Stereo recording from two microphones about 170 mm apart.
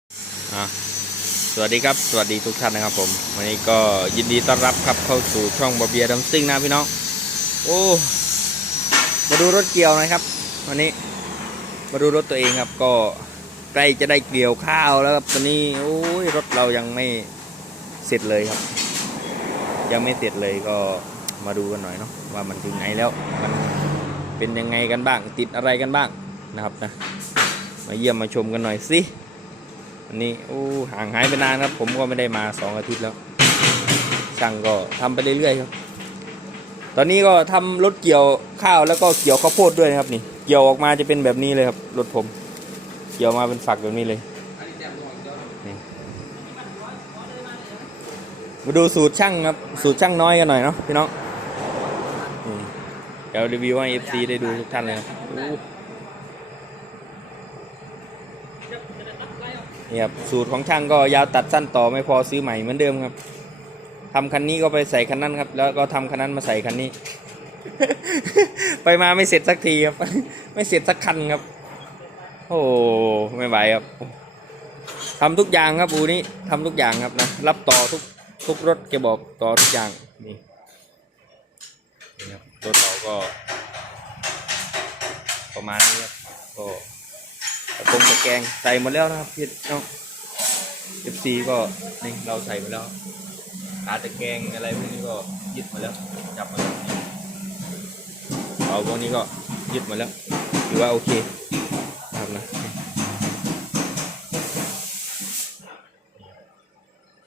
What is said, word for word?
สวัสดีครับสวัสดีทุกท่านนะครับผมวันนี้ก็ยินดีต้อนรับครับเข้าสู่ช่องบอเบียดัมซิ่งนะพี่น้องโอ้มาดูรถเกี่ยวนะครับวันนี้มาดูรถตัวเองครับก็ใกล้จะได้เกี่ยวข้าวแล้วครับตอนนี้โอ้ยรถเรายังไม่เสร็จเลยครับยังไม่เสร็จเลยก็มาดูกันหน่อยเนาะว่ามันถึงไหนแล้วมันเป็นยังไงกันบ้างติดอะไรกันบ้างนะครับนะมาเยี่ยมมาชมกันหน่อยสิอันนี้โอ้ห่างหายไปนานครับผมก็ไม่ได้มาสองอาทิตย์แล้วช่างก็ทำไปเรื่อยๆครับตอนนี้ก็ทำรถเกี่ยวข้าวแล้วก็เกี่ยวข้าวโพดด้วยนะครับนี่เกี่ยวออกมาจะเป็นแบบนี้เลยครับรถผมเกี่ยวมาเป็นฝักแบบนี้เลยนี่มาดูสูตรช่างครับสูตรช่างน้อยกันหน่อยเนาะพี่น้องเดี๋ยวรีวิวให้ เอฟ ซี ได้ดูทุกท่านเลยครับนี่ครับสูตรของช่างก็ยาวตัดสั้นต่อไม่พอซื้อใหม่เหมือนเดิมครับทำคันนี้ก็ไปใส่คันนั้นครับแล้วก็ทำคันนั้นมาใส่คันนี้ ไปมาไม่เสร็จสักทีครับ ไม่เสร็จสักคันครับโอ้ไม่ไหวครับทำทุกอย่างครับอูนี้ทำทุกอย่างครับนะรับต่อทุกทุกรถแกบอกต่อทุกอย่างนี่ครับรถเราก็ประมาณนี้ครับก็ตะกงตะแกงใส่หมดแล้วนะครับพี่น้อง เอฟ ซี ก็นี่เราใส่หมดแล้วขาตะแกงอะไรพวกนี้ก็ยึดมาแล้วจับมาแล้วเอาพวกนี้ก็ยึดมาแล้วถือว่าโอเคครับนะ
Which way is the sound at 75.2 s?
25° right (ahead or behind).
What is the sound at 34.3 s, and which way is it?
Speech, 20° right (ahead or behind).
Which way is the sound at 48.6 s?
20° right (ahead or behind).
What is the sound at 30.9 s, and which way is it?
Speech, 10° right (ahead or behind).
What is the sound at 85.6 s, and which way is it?
A man's voice, 10° right (ahead or behind).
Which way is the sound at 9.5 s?
20° right (ahead or behind).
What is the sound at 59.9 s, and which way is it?
A man's voice, 20° right (ahead or behind).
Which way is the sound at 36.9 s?
20° right (ahead or behind).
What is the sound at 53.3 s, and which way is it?
A man's voice, 5° right (ahead or behind).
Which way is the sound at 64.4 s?
15° right (ahead or behind).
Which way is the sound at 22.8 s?
15° right (ahead or behind).